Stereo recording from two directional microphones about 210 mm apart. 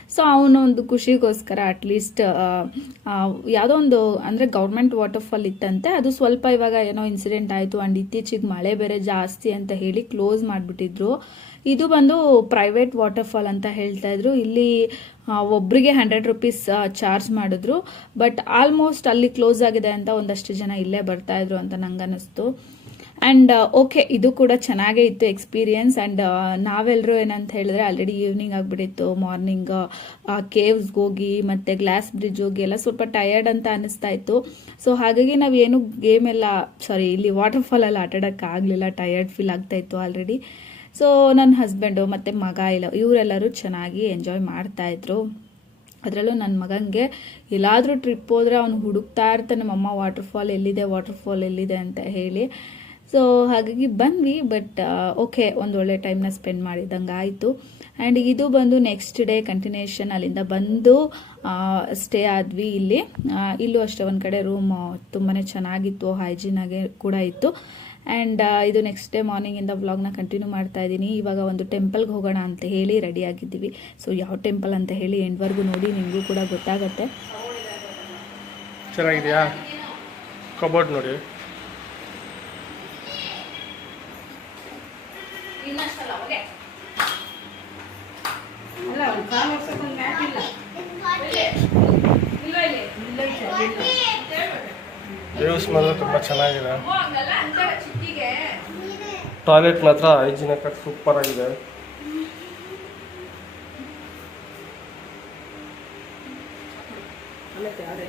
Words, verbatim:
So ಅವನ ಒಂದು ಖುಷಿಗೋಸ್ಕರ at least ಯಾವುದೋ ಒಂದು ಅಂದರೆ ಗೌರ್ಮೆಂಟ್ ವಾಟರ್ಫಾಲ್ ಇತ್ತಂತೆ, ಅದು ಸ್ವಲ್ಪ ಇವಾಗ ಏನೋ ಇನ್ಸಿಡೆಂಟ್ ಆಯಿತು ಆ್ಯಂಡ್ ಇತ್ತೀಚೆಗೆ ಮಳೆ ಬೇರೆ ಜಾಸ್ತಿ ಅಂತ ಹೇಳಿ ಕ್ಲೋಸ್ ಮಾಡಿಬಿಟ್ಟಿದ್ರು. ಇದು ಬಂದು ಪ್ರೈವೇಟ್ ವಾಟರ್ಫಾಲ್ ಅಂತ ಹೇಳ್ತಾ ಇದ್ರು. ಇಲ್ಲಿ ಒಬ್ಬರಿಗೆ ಹಂಡ್ರೆಡ್ ರುಪೀಸ್ ಚಾರ್ಜ್ ಮಾಡಿದ್ರು, ಬಟ್ ಆಲ್ಮೋಸ್ಟ್ ಅಲ್ಲಿ ಕ್ಲೋಸ್ ಆಗಿದೆ ಅಂತ ಒಂದಷ್ಟು ಜನ ಇಲ್ಲೇ ಬರ್ತಾ ಇದ್ರು ಅಂತ ನಂಗೆ ಅನ್ನಿಸ್ತು. ಆ್ಯಂಡ್ ಓಕೆ, ಇದು ಕೂಡ ಚೆನ್ನಾಗೇ ಇತ್ತು ಎಕ್ಸ್ಪೀರಿಯನ್ಸ್. ಆ್ಯಂಡ್ ನಾವೆಲ್ಲರೂ ಏನಂತ ಹೇಳಿದ್ರೆ ಆಲ್ರೆಡಿ ಈವ್ನಿಂಗ್ ಆಗಿಬಿಟ್ಟಿತ್ತು. ಮಾರ್ನಿಂಗ್ ಕೇವ್ಸ್ಗೆ ಹೋಗಿ ಮತ್ತು ಗ್ಲಾಸ್ ಬ್ರಿಡ್ಜ್ ಹೋಗಿ ಎಲ್ಲ ಸ್ವಲ್ಪ ಟಯರ್ಡ್ ಅಂತ ಅನ್ನಿಸ್ತಾ ಇತ್ತು. ಸೊ ಹಾಗಾಗಿ ನಾವು ಏನು ಗೇಮ್ ಎಲ್ಲ ಸಾರಿ ಇಲ್ಲಿ ವಾಟರ್ಫಾಲೆಲ್ಲ ಆಟಾಡೋಕ್ಕಾಗಲಿಲ್ಲ, ಟಯರ್ಡ್ ಫೀಲ್ ಆಗ್ತಾ ಇತ್ತು ಆಲ್ರೆಡಿ. ಸೊ ನನ್ನ ಹಸ್ಬೆಂಡು ಮತ್ತು ಮಗ ಇಲ್ಲ ಇವರೆಲ್ಲರೂ ಚೆನ್ನಾಗಿ ಎಂಜಾಯ್ ಮಾಡ್ತಾಯಿದ್ರು. ಅದರಲ್ಲೂ ನನ್ನ ಮಗನಿಗೆ ಎಲ್ಲಾದರೂ ಟ್ರಿಪ್ ಹೋದರೆ ಅವನು ಹುಡುಕ್ತಾ ಇರ್ತಾನೆ, ನಮ್ಮಮ್ಮ ವಾಟರ್ಫಾಲ್ ಎಲ್ಲಿದೆ ವಾಟರ್ಫಾಲ್ ಎಲ್ಲಿದೆ ಅಂತ ಹೇಳಿ. ಸೊ ಹಾಗಾಗಿ ಬಂದ್ವಿ, ಬಟ್ ಓಕೆ ಒಂದು ಒಳ್ಳೆ ಟೈಮ್ನ ಸ್ಪೆಂಡ್ ಮಾಡಿದಂಗೆ ಆಯಿತು. ಆ್ಯಂಡ್ ಇದು ಬಂದು ನೆಕ್ಸ್ಟ್ ಡೇ ಕಂಟಿನ್ಯೂಷನ್. ಅಲ್ಲಿಂದ ಬಂದು ಸ್ಟೇ ಆದ್ವಿ ಇಲ್ಲಿ. ಇಲ್ಲೂ ಅಷ್ಟೇ ಒಂದು ಕಡೆ ರೂಮ್ ತುಂಬಾ ಚೆನ್ನಾಗಿತ್ತು, ಹೈಜೀನಾಗೆ ಕೂಡ ಇತ್ತು. ಆ್ಯಂಡ್ ಇದು ನೆಕ್ಸ್ಟ್ ಡೇ ಮಾರ್ನಿಂಗಿಂದ ವ್ಲಾಗ್ನ ಕಂಟಿನ್ಯೂ ಮಾಡ್ತಾ ಇದ್ದೀನಿ. ಇವಾಗ ಒಂದು ಟೆಂಪಲ್ಗೆ ಹೋಗೋಣ ಅಂತ ಹೇಳಿ ರೆಡಿ ಆಗಿದ್ದೀವಿ. ಸೊ ಯಾವ ಟೆಂಪಲ್ ಅಂತ ಹೇಳಿ ಎಂಡ್ವರೆಗೂ ನೋಡಿ, ನಿಮಗೂ ಕೂಡ ಗೊತ್ತಾಗುತ್ತೆ. ಚೆನ್ನಾಗಿದೆಯಾ ಕಬೋರ್ಡ್ ನೋಡಿ. ವ್ಯೂಸ್ ಮಾತ್ರ ತುಂಬ ಚೆನ್ನಾಗಿದೆ. ಟಾಯ್ಲೆಟ್ ಮಾತ್ರ ಹೈಜಿನಿಕ್ ಆಗಿ ಸೂಪರ್ ಆಗಿದೆ.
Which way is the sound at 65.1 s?
30° left (ahead or behind).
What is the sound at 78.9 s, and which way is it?
Speech, centre (ahead or behind).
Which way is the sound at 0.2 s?
25° left (ahead or behind).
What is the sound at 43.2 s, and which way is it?
A woman's voice, 30° left (ahead or behind).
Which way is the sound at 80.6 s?
Centre (ahead or behind).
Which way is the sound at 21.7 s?
30° left (ahead or behind).